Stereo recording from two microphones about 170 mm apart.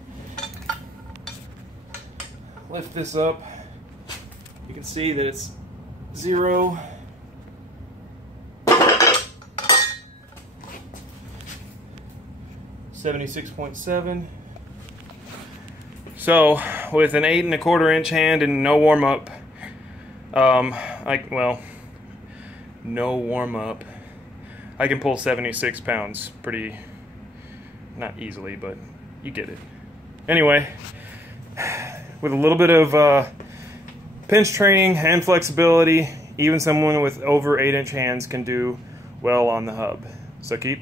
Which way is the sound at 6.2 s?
45° right (ahead or behind).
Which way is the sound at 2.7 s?
45° right (ahead or behind).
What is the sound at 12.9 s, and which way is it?
Speech, 45° right (ahead or behind).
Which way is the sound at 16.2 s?
10° right (ahead or behind).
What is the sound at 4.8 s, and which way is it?
Speech, 35° right (ahead or behind).